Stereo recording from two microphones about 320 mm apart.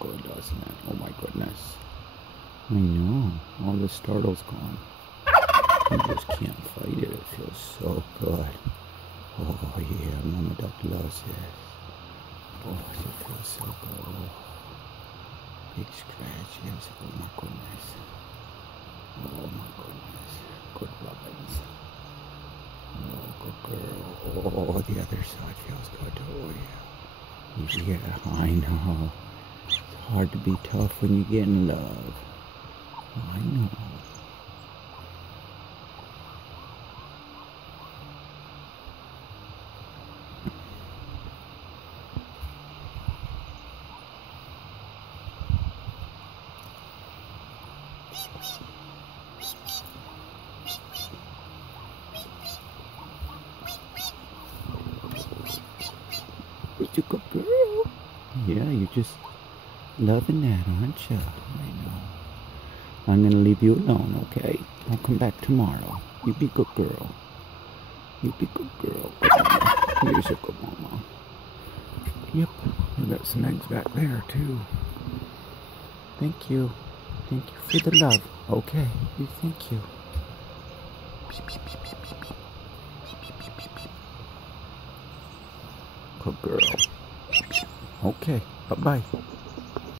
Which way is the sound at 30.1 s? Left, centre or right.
Right.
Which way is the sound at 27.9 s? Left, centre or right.
Centre.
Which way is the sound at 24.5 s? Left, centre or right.
Centre.